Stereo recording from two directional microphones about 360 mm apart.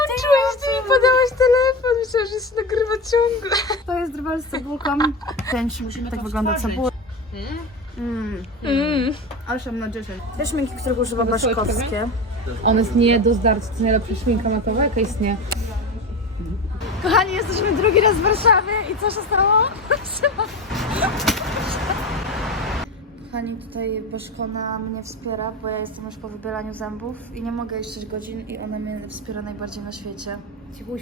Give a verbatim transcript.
Czułeś ty mi podałaś telefon, myślałam, że się nagrywa ciągle. To jest drwal z cebulką. Ten musimy tak wygląda cebula. Mm. Mm. osiem na dziesięć. Te szminki, których używa Baszkowskie. On jest nie do zdarcia, to najlepsza szminka matowa, jaka istnieje. Kochani, jesteśmy drugi raz w Warszawie i co się stało? Kochani, tutaj Beszkona mnie wspiera, bo ja jestem już po wybieraniu zębów i nie mogę jeszcze godzin i ona mnie wspiera najbardziej na świecie.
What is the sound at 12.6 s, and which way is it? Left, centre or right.
A woman's voice, centre.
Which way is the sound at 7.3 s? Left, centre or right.
Left.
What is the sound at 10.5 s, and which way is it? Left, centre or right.
Speech, centre.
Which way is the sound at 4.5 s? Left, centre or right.
Centre.